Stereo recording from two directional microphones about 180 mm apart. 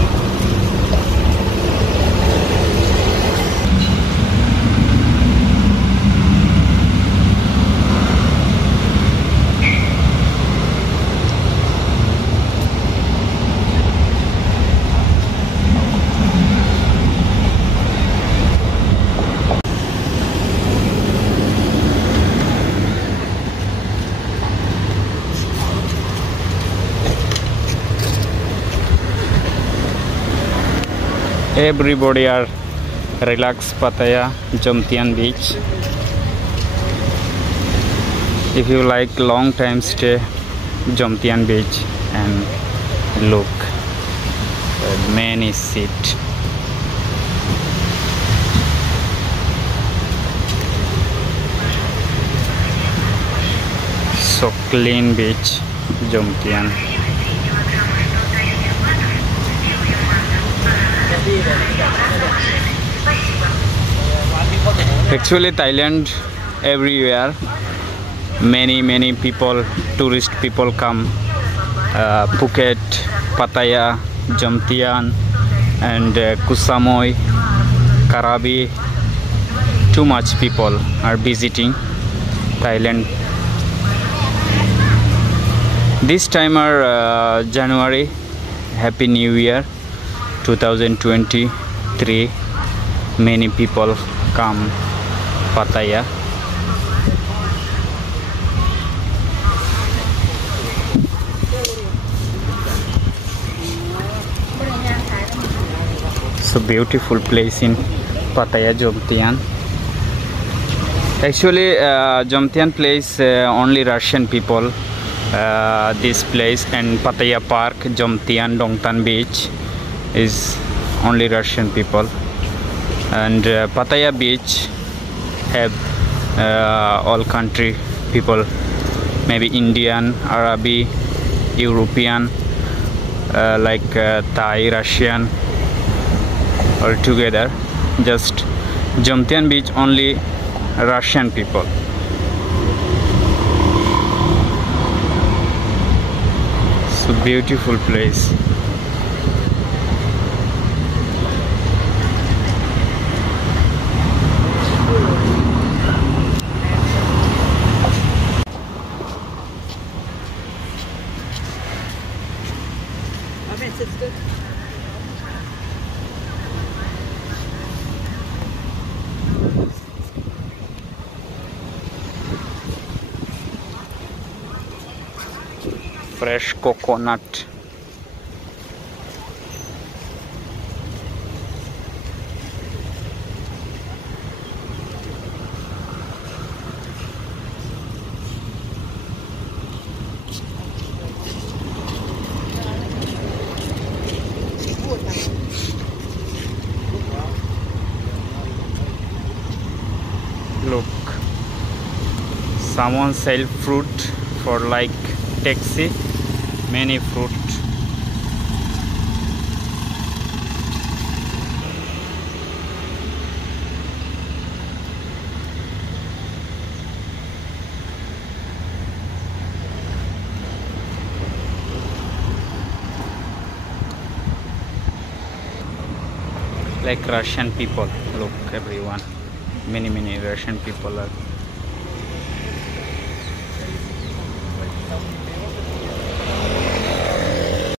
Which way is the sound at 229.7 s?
Centre (ahead or behind).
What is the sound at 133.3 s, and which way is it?
Speech, 5° left (ahead or behind).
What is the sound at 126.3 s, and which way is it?
Speech, centre (ahead or behind).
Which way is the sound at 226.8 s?
Centre (ahead or behind).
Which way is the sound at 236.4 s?
45° left (ahead or behind).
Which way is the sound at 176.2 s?
Centre (ahead or behind).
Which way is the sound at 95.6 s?
Centre (ahead or behind).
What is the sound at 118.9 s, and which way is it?
Speech, centre (ahead or behind).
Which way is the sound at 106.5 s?
10° left (ahead or behind).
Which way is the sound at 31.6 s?
5° right (ahead or behind).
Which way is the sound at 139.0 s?
Centre (ahead or behind).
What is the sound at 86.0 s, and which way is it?
Speech, centre (ahead or behind).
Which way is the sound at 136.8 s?
5° left (ahead or behind).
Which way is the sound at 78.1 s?
5° right (ahead or behind).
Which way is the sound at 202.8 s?
5° right (ahead or behind).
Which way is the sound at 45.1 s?
Centre (ahead or behind).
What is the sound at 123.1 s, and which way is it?
Speech, centre (ahead or behind).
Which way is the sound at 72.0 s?
Centre (ahead or behind).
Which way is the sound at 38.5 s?
Centre (ahead or behind).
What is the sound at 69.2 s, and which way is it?
Speech, 15° right (ahead or behind).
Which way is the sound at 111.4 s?
10° right (ahead or behind).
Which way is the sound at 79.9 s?
Centre (ahead or behind).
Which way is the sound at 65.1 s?
5° right (ahead or behind).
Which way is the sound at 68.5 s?
Centre (ahead or behind).